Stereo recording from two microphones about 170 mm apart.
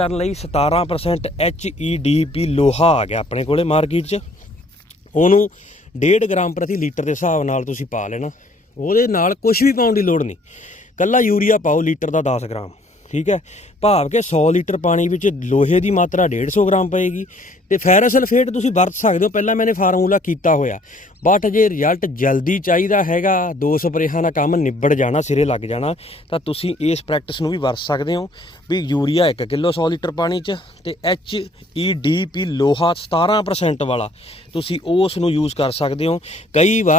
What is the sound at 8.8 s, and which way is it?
Speech, 60° left (ahead or behind).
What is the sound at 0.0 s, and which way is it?
Speech, 40° left (ahead or behind).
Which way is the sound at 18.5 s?
45° left (ahead or behind).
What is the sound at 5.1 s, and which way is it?
Speech, 50° left (ahead or behind).